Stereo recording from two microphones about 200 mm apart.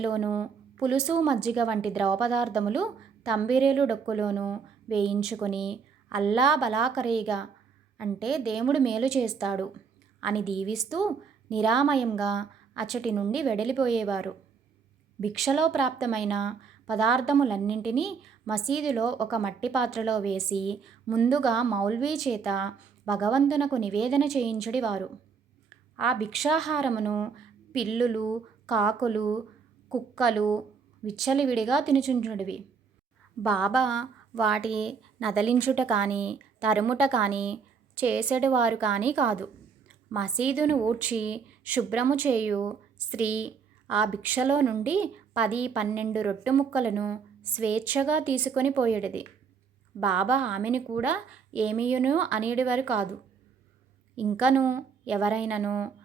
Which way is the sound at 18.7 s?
Centre (ahead or behind).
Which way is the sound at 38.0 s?
5° right (ahead or behind).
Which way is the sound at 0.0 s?
5° right (ahead or behind).